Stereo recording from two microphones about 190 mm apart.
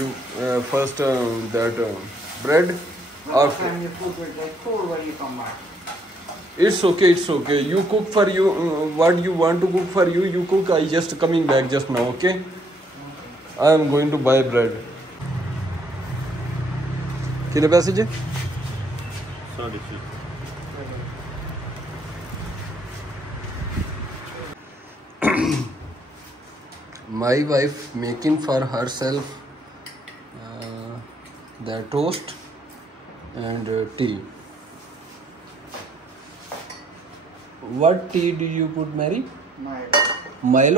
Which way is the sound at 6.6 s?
25° right (ahead or behind).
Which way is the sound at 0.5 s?
15° right (ahead or behind).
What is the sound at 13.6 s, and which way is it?
A man's voice, 15° right (ahead or behind).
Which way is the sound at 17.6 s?
20° right (ahead or behind).